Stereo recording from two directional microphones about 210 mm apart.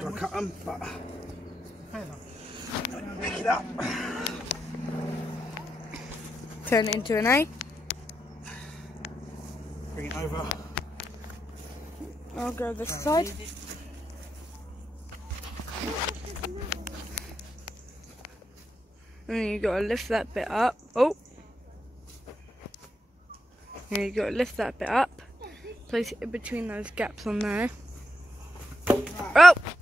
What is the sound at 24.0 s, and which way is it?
Speech, centre (ahead or behind).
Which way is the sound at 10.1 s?
20° left (ahead or behind).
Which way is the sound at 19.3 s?
5° left (ahead or behind).